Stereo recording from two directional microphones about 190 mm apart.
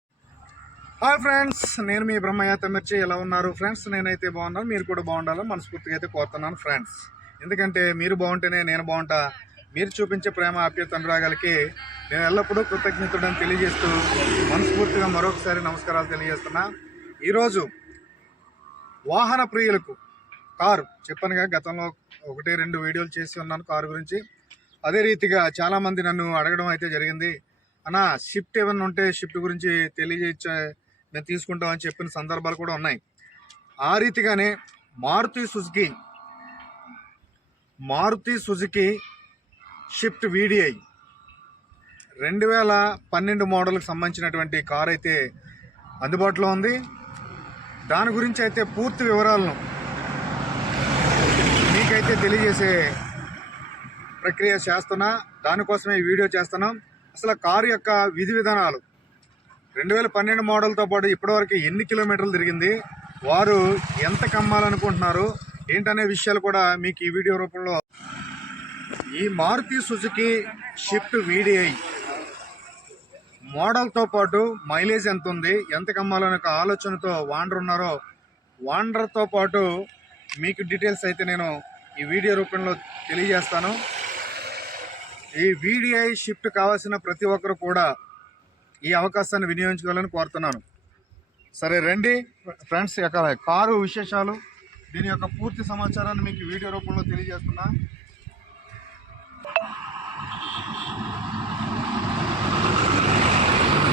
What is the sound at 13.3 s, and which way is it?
Speech, centre (ahead or behind).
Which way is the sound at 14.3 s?
50° right (ahead or behind).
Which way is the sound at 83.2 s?
10° right (ahead or behind).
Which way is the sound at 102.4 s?
25° right (ahead or behind).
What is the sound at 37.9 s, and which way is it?
Speech, 10° left (ahead or behind).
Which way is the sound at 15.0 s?
15° left (ahead or behind).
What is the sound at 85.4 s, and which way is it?
Speech, 10° left (ahead or behind).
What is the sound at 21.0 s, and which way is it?
A man's voice, 10° left (ahead or behind).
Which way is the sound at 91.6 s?
Centre (ahead or behind).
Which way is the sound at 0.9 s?
Centre (ahead or behind).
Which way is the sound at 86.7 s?
10° right (ahead or behind).